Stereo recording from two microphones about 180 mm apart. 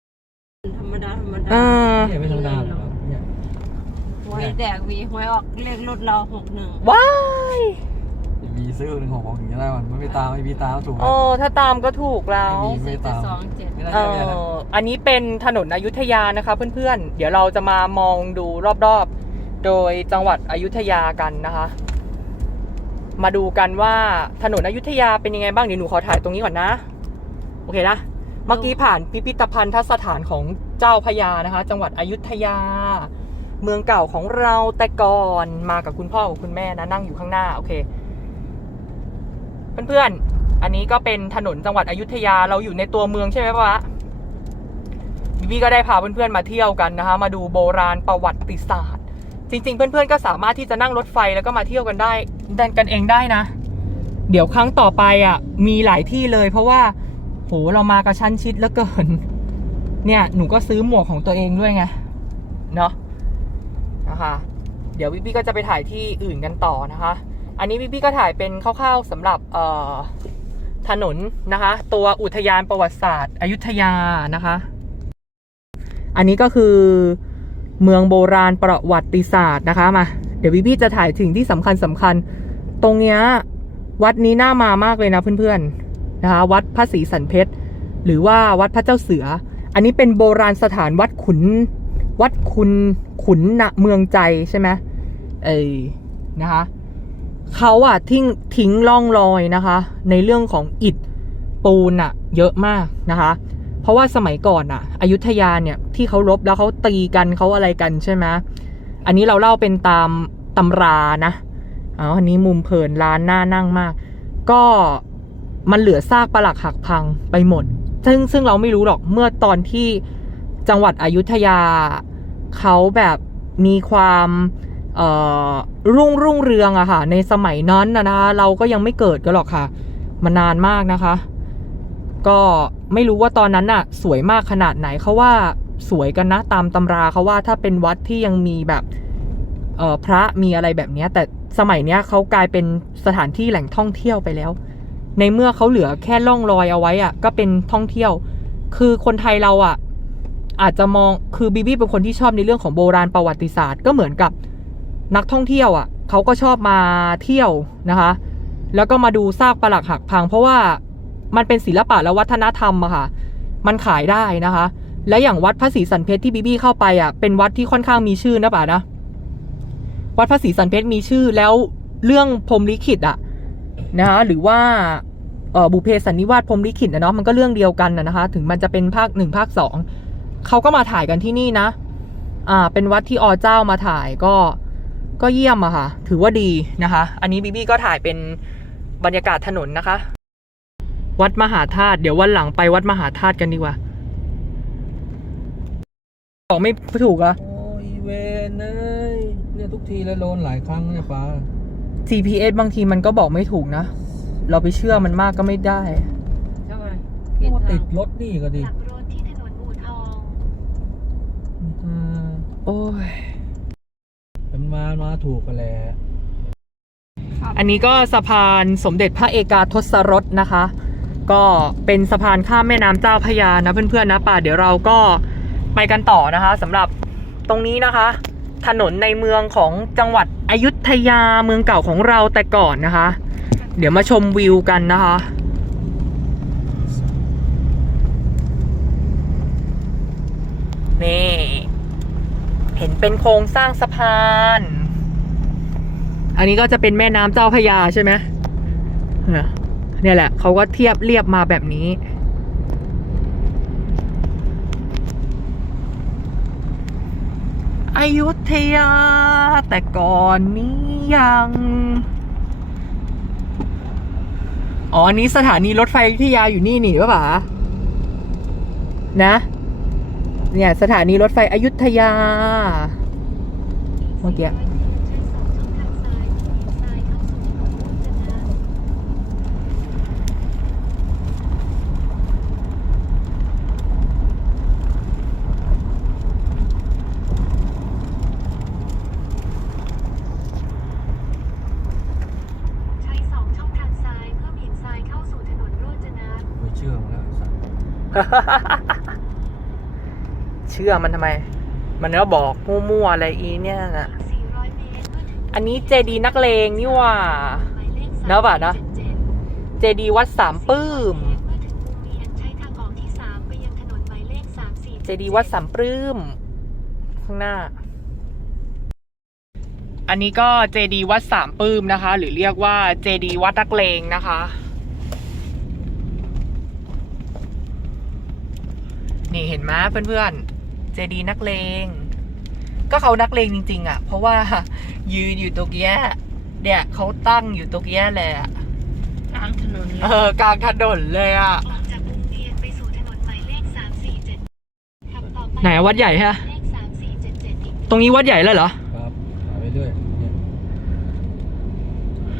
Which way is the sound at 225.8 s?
Centre (ahead or behind).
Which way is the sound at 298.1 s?
15° left (ahead or behind).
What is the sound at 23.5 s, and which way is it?
A woman's voice, 10° left (ahead or behind).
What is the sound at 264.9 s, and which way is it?
Speech, 5° left (ahead or behind).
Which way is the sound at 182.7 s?
5° left (ahead or behind).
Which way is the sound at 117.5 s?
Centre (ahead or behind).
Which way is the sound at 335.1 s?
10° right (ahead or behind).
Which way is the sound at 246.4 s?
25° left (ahead or behind).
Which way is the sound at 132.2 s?
Centre (ahead or behind).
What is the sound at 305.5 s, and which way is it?
Speech, 5° left (ahead or behind).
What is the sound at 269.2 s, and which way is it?
Speech, 20° left (ahead or behind).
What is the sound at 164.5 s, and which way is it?
Speech, centre (ahead or behind).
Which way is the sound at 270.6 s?
20° left (ahead or behind).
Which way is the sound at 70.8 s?
10° left (ahead or behind).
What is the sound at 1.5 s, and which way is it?
Speech, 15° right (ahead or behind).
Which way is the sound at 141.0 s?
Centre (ahead or behind).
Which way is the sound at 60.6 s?
80° right.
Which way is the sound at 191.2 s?
10° right (ahead or behind).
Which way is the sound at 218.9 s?
Centre (ahead or behind).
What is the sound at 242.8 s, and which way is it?
Speech, 10° left (ahead or behind).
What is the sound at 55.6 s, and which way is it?
Speech, 10° right (ahead or behind).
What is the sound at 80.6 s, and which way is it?
Speech, 10° left (ahead or behind).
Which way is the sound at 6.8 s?
15° left (ahead or behind).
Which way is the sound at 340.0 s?
10° right (ahead or behind).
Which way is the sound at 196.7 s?
15° right (ahead or behind).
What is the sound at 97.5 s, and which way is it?
Speech, centre (ahead or behind).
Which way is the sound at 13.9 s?
10° left (ahead or behind).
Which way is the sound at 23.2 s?
10° left (ahead or behind).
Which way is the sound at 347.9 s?
5° left (ahead or behind).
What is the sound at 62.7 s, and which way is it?
Speech, 5° right (ahead or behind).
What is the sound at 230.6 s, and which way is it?
A woman's voice, 15° right (ahead or behind).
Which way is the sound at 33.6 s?
20° left (ahead or behind).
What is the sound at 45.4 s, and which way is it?
Speech, 5° left (ahead or behind).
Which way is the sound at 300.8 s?
15° left (ahead or behind).